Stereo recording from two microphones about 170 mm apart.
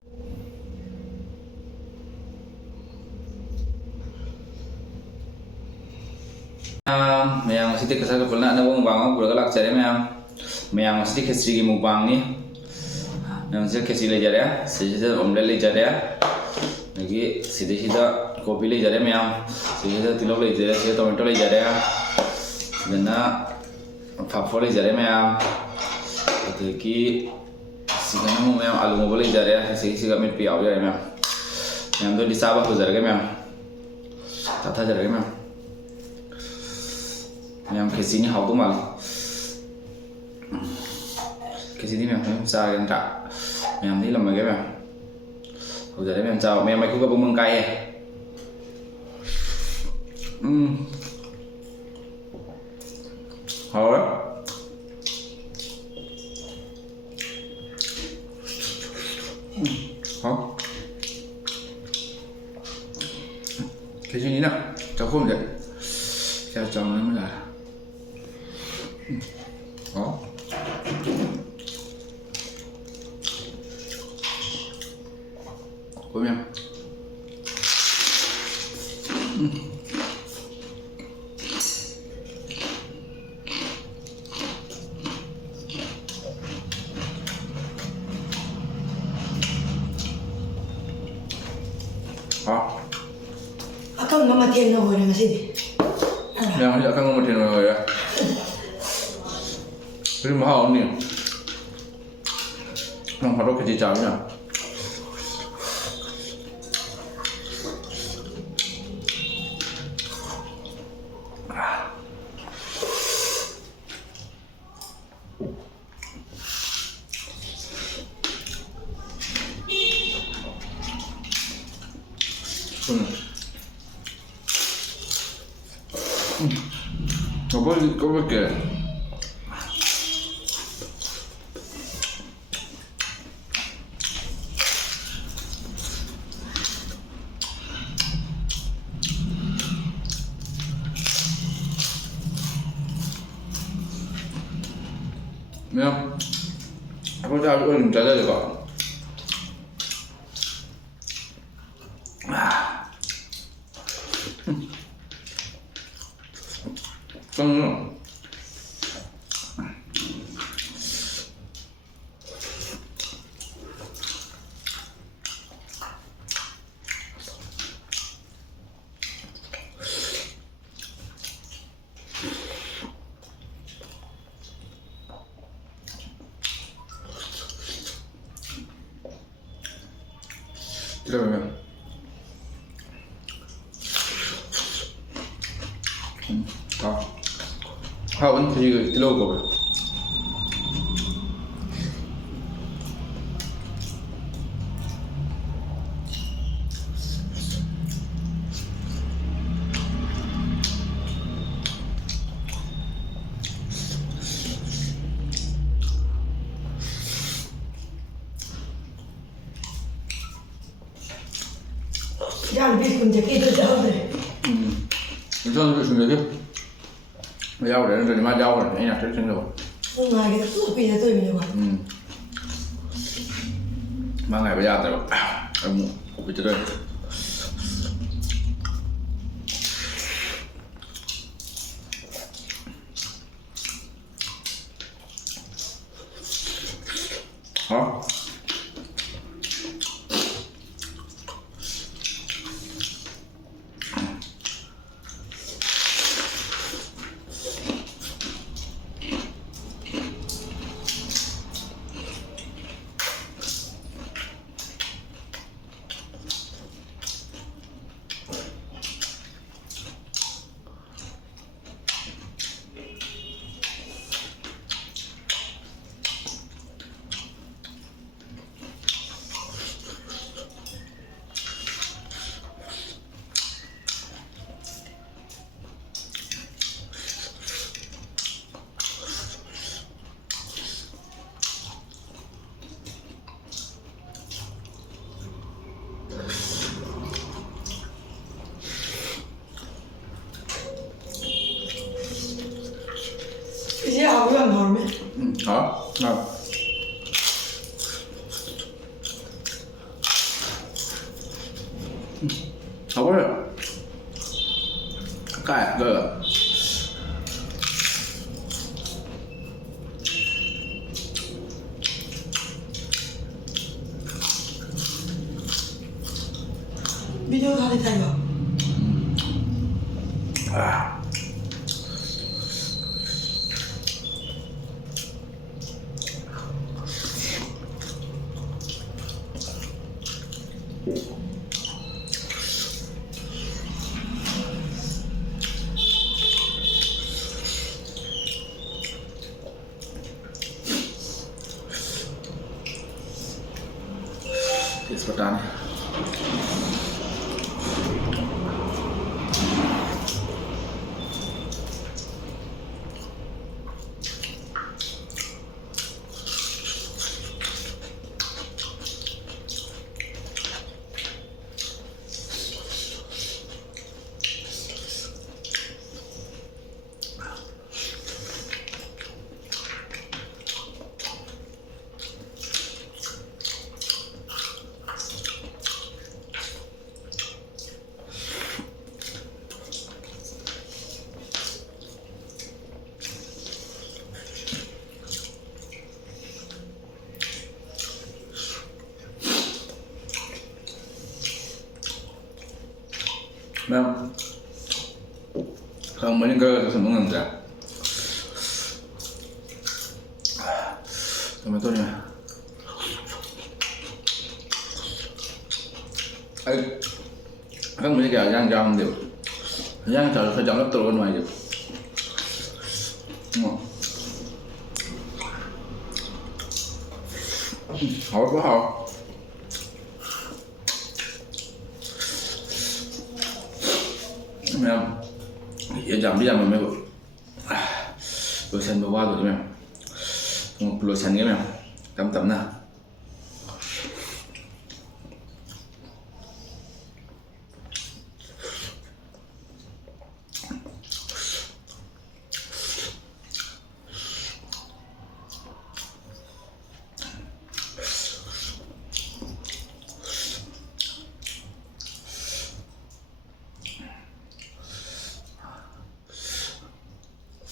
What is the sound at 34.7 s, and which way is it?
Speech, 15° right (ahead or behind).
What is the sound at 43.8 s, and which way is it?
Speech, 15° right (ahead or behind).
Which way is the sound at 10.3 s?
5° right (ahead or behind).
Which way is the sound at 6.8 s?
5° right (ahead or behind).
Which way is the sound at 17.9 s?
Centre (ahead or behind).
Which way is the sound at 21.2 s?
Centre (ahead or behind).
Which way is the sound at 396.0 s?
Centre (ahead or behind).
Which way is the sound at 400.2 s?
20° right (ahead or behind).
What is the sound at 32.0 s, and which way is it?
Speech, centre (ahead or behind).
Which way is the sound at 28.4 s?
Centre (ahead or behind).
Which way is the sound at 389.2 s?
10° right (ahead or behind).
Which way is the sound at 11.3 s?
Centre (ahead or behind).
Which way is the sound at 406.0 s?
15° right (ahead or behind).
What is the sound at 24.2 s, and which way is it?
Speech, 5° right (ahead or behind).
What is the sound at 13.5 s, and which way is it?
Speech, 5° right (ahead or behind).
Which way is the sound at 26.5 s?
Centre (ahead or behind).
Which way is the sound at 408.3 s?
15° right (ahead or behind).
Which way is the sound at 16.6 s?
Centre (ahead or behind).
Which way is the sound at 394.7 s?
10° right (ahead or behind).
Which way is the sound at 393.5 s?
15° right (ahead or behind).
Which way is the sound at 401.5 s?
15° right (ahead or behind).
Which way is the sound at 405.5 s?
10° right (ahead or behind).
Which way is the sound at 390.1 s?
10° right (ahead or behind).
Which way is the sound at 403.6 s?
5° right (ahead or behind).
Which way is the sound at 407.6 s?
5° right (ahead or behind).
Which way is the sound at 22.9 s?
Centre (ahead or behind).